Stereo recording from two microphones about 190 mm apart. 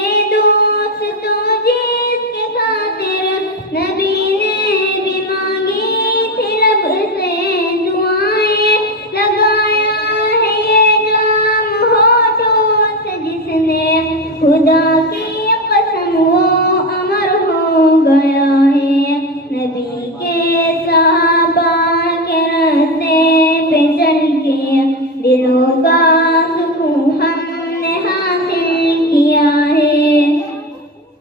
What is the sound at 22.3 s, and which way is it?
Child singing, 55° left (ahead or behind).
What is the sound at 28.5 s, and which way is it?
Child singing, 55° left (ahead or behind).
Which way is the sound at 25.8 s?
55° left (ahead or behind).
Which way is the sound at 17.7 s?
55° left (ahead or behind).